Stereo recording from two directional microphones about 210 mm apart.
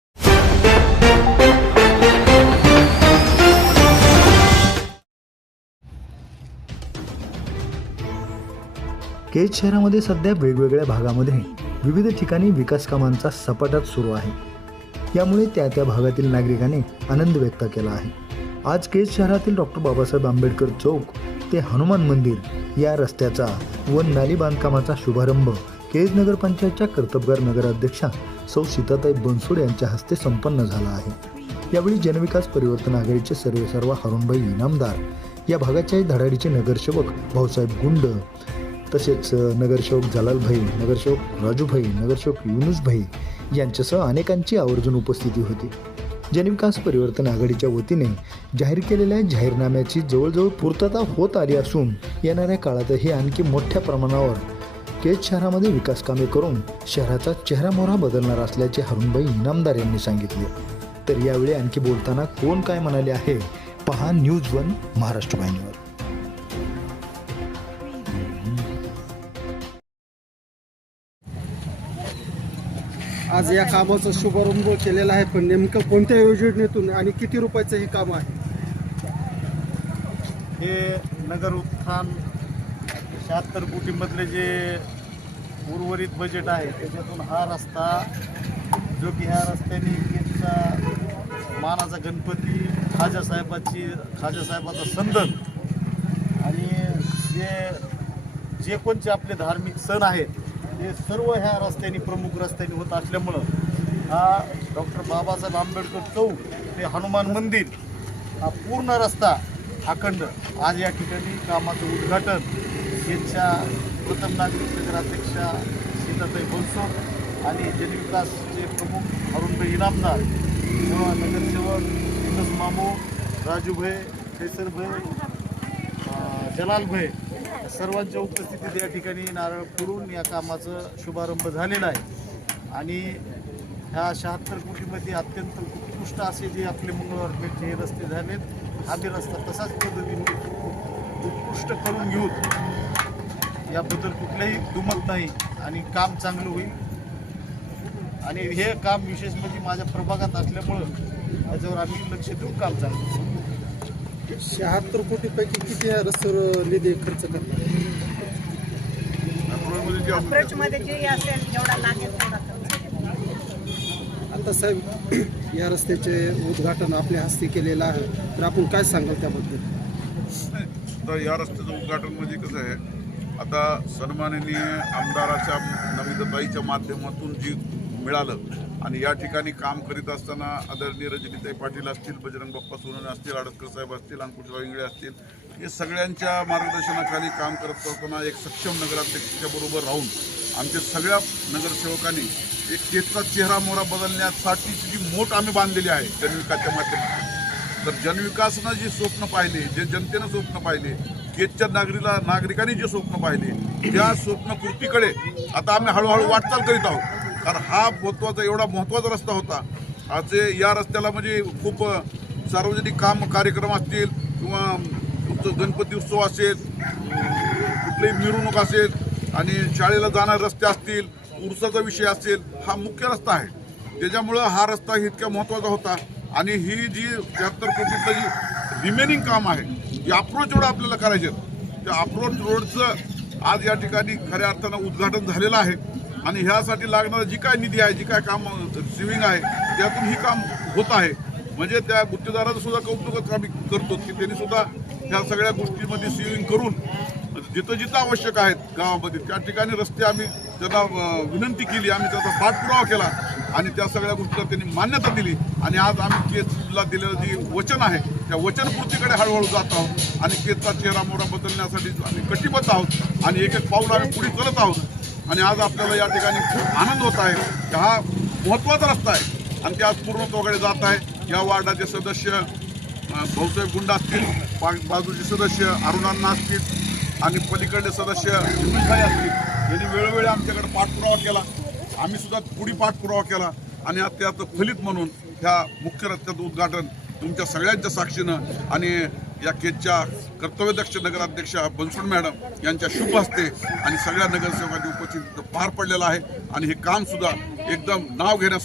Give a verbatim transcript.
केज शहरामध्ये सध्या वेगवेगळ्या भागामध्ये विविध ठिकाणी विकास कामांचा सपाटात सुरू आहे. यामुळे त्या त्या भागातील नागरिकांनी आनंद व्यक्त केला आहे. आज केज शहरातील डॉक्टर बाबासाहेब आंबेडकर चौक ते हनुमान मंदिर या रस्त्याचा व नाली बांधकामाचा शुभारंभ केज नगरपंचायतच्या कर्तबगार नगराध्यक्षा सौ सीताताई बनसोड यांच्या हस्ते संपन्न झाला आहे. यावेळी जनविकास परिवर्तन आघाडीचे सर्वेसर्वा हरुणभाई इनामदार, या भागाचे धडाडीचे नगरसेवक भाऊसाहेब गुंड, तसेच नगरसेवक जलालभाई, नगरसेवक राजूभाई, नगरसेवक युनुसभाई यांच्यासह अनेकांची आवर्जून उपस्थिती होती. जनविकास परिवर्तन आघाडीच्या वतीने जाहीर केलेल्या जाहीरनाम्याची जवळजवळ पूर्तता होत आली असून येणाऱ्या काळातही आणखी मोठ्या प्रमाणावर केज शहरामध्ये विकास कामे करून शहराचा चेहरामोहरा बदलणार असल्याचे हरुणभाई इनामदार यांनी सांगितले. तर यावेळी आणखी बोलताना कोण काय म्हणाले आहे पहा न्यूज वन महाराष्ट्र वाहिनीवर. आज या कामाचा शुभारंभ केलेला आहे, पण नेमकं कोणत्या योजनेतून आणि किती रुपयाचं हे काम आहे? हे नगर उत्थान शहात्तर कोटीमधले जे उर्वरित बजेट आहे त्याच्यातून हा रस्ता, जो की ह्या रस्त्याने केजचा मानाचा गणपती, खाजासाहेबाची खाजासाहेबाचा संदन आणि जे जे कोणते आपले धार्मिक सण आहेत हे सर्व ह्या रस्त्याने प्रमुख रस्त्याने होत असल्यामुळं हा डॉक्टर बाबासाहेब आंबेडकर चौक ते हनुमान मंदिर हा पूर्ण रस्ता अखंड आज या ठिकाणी कामाचं उद्घाटन केजच्या प्रथम नागरिक नगराध्यक्षा सीताताई बनसोड आणि जनविकासचे प्रमुख हरुणभाई इनामदार व नगरसेवक युनुस मामू, राजूभाई, कैसरभाई, जलालभाई सर्वांच्या उपस्थितीत या ठिकाणी नारळ फोडून या कामाचं शुभारंभ झालेला आहे. आणि ह्या शहात्तर कोटीमध्ये अत्यंत उत्कृष्ट असे जे आपले मंगळवार पेठचे हे रस्ते झालेत, हा बी रस्ता तसाच पद्धतीने उत्कृष्ट करून घेऊन याबद्दल कुठलंही दुमत नाही आणि काम चांगलं होईल. आणि हे काम विशेष म्हणजे माझ्या प्रभागात असल्यामुळं याच्यावर आम्ही लक्ष देऊन काम चालू करू. शहात्तर कोटीपैकी किती या रस्त्यावर निधी खर्च करतात? आता साहेब या रस्त्याचे उद्घाटन आपल्या हस्ते केलेलं आहे, तर आपण काय सांगाल त्याबद्दल? तर या रस्त्याचं उद्घाटन म्हणजे कसं आहे, आता सन्माननीय आमदाराच्या नमिताताईच्या माध्यमातून जी मिळालं आणि या ठिकाणी काम करीत असताना आदरणीय रजनीताई पाटील असतील, बजरंग बाप्पा सोनवणे असतील, आडसकर साहेब असतील, अंकुशराव इंगळे असतील, हे सगळ्यांच्या मार्गदर्शनाखाली काम करत असताना एक सक्षम नगराध्यक्षाच्या बरोबर राहून आमच्या सगळ्या नगरसेवकांनी एक केजचा चेहरा मोहरा बदलण्यासाठीची जी मोठ आम्ही बांधलेली आहे जनविकासच्या माध्यमातून. तर जनविकासनं जे स्वप्न पाहिले, जे जनतेनं स्वप्न पाहिले, केजच्या नागरिकला नागरिकांनी जे स्वप्न पाहिले त्या स्वप्नपूर्तीकडे आता आम्ही हळूहळू वाटचाल करीत आहोत. कारण हा महत्त्वाचा एवढा महत्त्वाचा रस्ता होता. आज या रस्त्याला म्हणजे खूप सार्वजनिक काम कार्यक्रम असतील किंवा गणपती उत्सव असेल, कुठलीही मिरवणूक असेल आणि शाळेला जाणारे रस्ते असतील, उर्साचा विषय असेल, हा मुख्य रस्ता आहे. त्याच्यामुळं हा रस्ता इतक्या महत्त्वाचा होता. आणि ही जी शहात्तर कोटीचं जी रिमेनिंग काम आहे ही अप्रोच रोड आपल्याला करायचे, त्या अप्रोच रोडचं आज या ठिकाणी खऱ्या अर्थानं उद्घाटन झालेलं आहे. आणि ह्यासाठी लागणारा जी काय निधी आहे, जी काय काम रिसिव्हिंग आहे त्यातून ही काम होत आहे. म्हणजे त्या गुत्तेदाराचं सुद्धा कौतुक आम्ही करतो की त्यांनी सुद्धा ह्या सगळ्या गोष्टींमध्ये सिव्हिंग करून जिथं जिथं आवश्यक आहेत गावामध्ये त्या ठिकाणी रस्ते आम्ही त्यांना विनंती केली, आम्ही त्याचा पाठपुरावा केला आणि त्या सगळ्या गोष्टीला त्यांनी मान्यता दिली. आणि आज आम्ही केजला दिलेलं जे वचन आहे त्या वचनपूर्तीकडे हळूहळू जात आहोत आणि केजचा चेहरा मोहरा बदलण्यासाठी आम्ही कटिबद्ध आहोत आणि एक एक पाऊल आम्ही पुढे करत आहोत. आणि आज आपल्याला या ठिकाणी खूप आनंद होत आहे की हा महत्त्वाचा रस्ता आहे आणि ते आज पूर्णत्वाकडे जात आहे. या वार्डाचे सदस्य भाऊसाहेब गुंड असतील, बाजूचे सदस्य अरुणांना असतील आणि पलीकडले सदस्य युनुसभाई असतील, यांनी वेळोवेळी आमच्याकडे पाठपुरावा केला. आम्ही सुद्धा पुढे पाठपुरावा केला आणि आज त्याचं फलित म्हणून ह्या मुख्य रस्त्याचं उद्घाटन तुमच्या सगळ्यांच्या साक्षीनं आणि या केजच्या कर्तव्यदक्ष नगराध्यक्षा बनसोड मॅडम यांच्या शुभ हस्ते आणि सगळ्या नगरसेवकांची उपस्थितीत पार पडलेला आहे. आणि हे कामसुद्धा एकदम नाव घेण्यास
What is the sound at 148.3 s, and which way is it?
Speech, 5° left (ahead or behind).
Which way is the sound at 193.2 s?
15° right (ahead or behind).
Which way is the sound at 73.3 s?
55° right (ahead or behind).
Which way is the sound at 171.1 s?
Centre (ahead or behind).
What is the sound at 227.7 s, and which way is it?
Chicken, 30° right (ahead or behind).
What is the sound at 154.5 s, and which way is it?
Speech, 45° right (ahead or behind).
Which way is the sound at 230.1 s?
10° left (ahead or behind).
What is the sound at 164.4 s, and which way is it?
Speech, 50° right (ahead or behind).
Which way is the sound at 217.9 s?
10° right (ahead or behind).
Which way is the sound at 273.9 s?
5° left (ahead or behind).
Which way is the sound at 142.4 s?
25° right (ahead or behind).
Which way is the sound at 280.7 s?
30° left (ahead or behind).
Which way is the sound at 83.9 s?
5° left (ahead or behind).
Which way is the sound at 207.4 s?
10° right (ahead or behind).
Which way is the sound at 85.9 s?
5° left (ahead or behind).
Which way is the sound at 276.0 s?
15° right (ahead or behind).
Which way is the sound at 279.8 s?
Centre (ahead or behind).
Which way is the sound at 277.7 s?
15° right (ahead or behind).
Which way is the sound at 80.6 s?
20° left (ahead or behind).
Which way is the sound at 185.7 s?
10° right (ahead or behind).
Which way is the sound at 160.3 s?
35° right (ahead or behind).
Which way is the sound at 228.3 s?
5° right (ahead or behind).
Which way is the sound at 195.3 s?
5° right (ahead or behind).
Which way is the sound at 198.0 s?
5° right (ahead or behind).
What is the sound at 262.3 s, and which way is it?
Speech, 10° left (ahead or behind).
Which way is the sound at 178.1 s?
10° right (ahead or behind).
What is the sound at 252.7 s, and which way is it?
Speech, 5° left (ahead or behind).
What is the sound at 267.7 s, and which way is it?
Speech, 10° left (ahead or behind).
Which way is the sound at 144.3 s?
5° left (ahead or behind).